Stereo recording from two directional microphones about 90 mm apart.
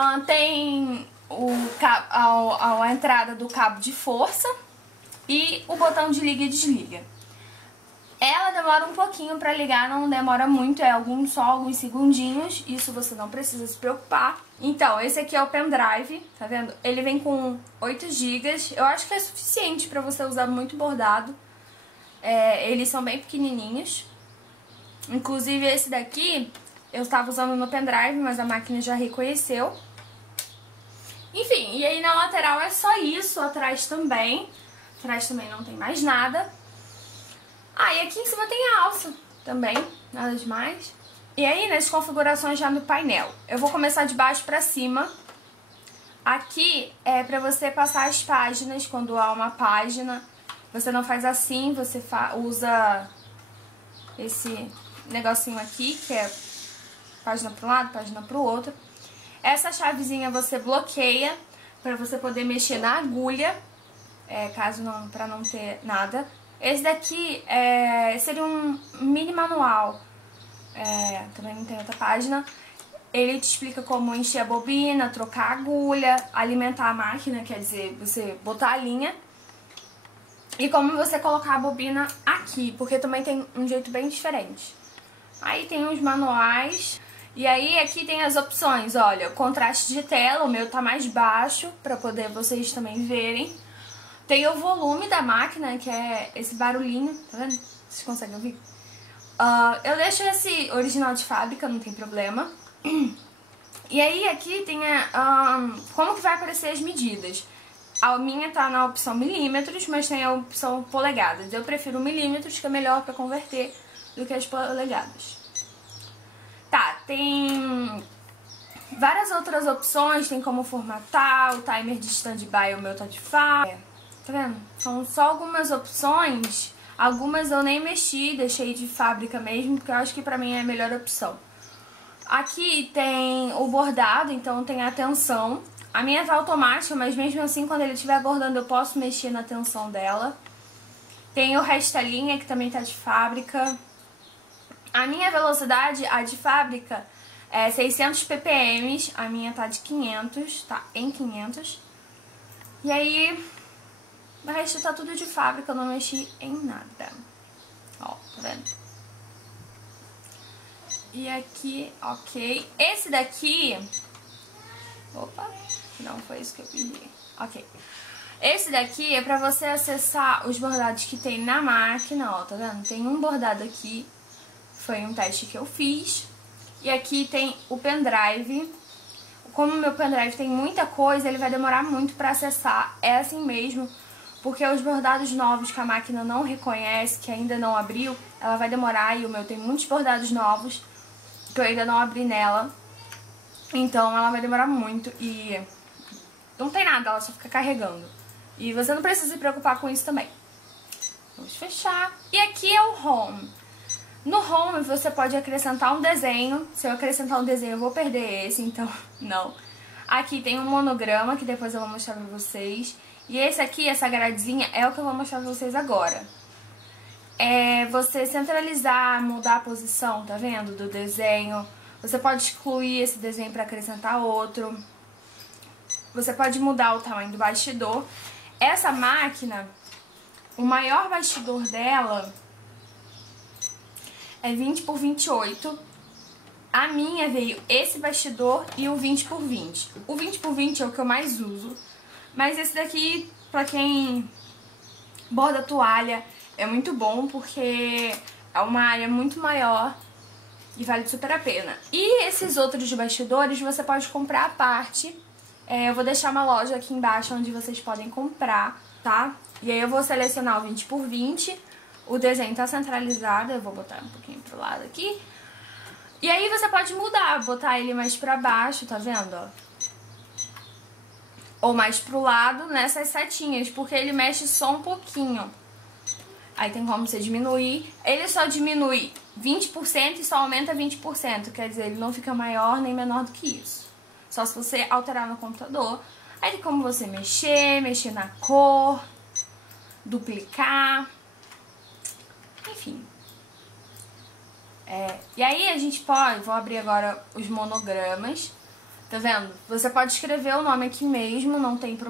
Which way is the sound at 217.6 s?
15° right (ahead or behind).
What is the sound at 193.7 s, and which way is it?
Speech, 25° right (ahead or behind).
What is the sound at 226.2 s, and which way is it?
A woman's voice, 20° right (ahead or behind).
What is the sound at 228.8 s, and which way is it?
A woman's voice, 25° right (ahead or behind).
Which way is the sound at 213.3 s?
25° right (ahead or behind).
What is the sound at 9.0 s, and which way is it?
A child's voice, 15° right (ahead or behind).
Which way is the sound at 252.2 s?
35° right (ahead or behind).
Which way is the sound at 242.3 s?
25° right (ahead or behind).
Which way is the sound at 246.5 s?
30° right (ahead or behind).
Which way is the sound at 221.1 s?
15° right (ahead or behind).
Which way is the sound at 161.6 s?
35° right (ahead or behind).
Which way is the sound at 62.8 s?
35° right (ahead or behind).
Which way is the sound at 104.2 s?
30° right (ahead or behind).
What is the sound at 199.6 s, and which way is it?
A woman's voice, 15° right (ahead or behind).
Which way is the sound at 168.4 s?
25° right (ahead or behind).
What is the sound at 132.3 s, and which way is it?
A woman's voice, 25° right (ahead or behind).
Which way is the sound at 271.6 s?
30° right (ahead or behind).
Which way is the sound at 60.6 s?
25° right (ahead or behind).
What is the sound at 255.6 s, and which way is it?
A woman's voice, 25° right (ahead or behind).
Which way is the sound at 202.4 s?
20° right (ahead or behind).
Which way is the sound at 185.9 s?
25° right (ahead or behind).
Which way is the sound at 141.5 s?
30° right (ahead or behind).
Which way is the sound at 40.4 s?
20° right (ahead or behind).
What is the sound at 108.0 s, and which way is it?
A woman's voice, 30° right (ahead or behind).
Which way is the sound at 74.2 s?
25° right (ahead or behind).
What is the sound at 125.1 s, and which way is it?
A woman's voice, 25° right (ahead or behind).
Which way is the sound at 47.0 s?
15° right (ahead or behind).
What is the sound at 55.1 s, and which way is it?
A woman's voice, 35° right (ahead or behind).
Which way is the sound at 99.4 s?
25° right (ahead or behind).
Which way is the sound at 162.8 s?
30° right (ahead or behind).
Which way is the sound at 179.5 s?
25° right (ahead or behind).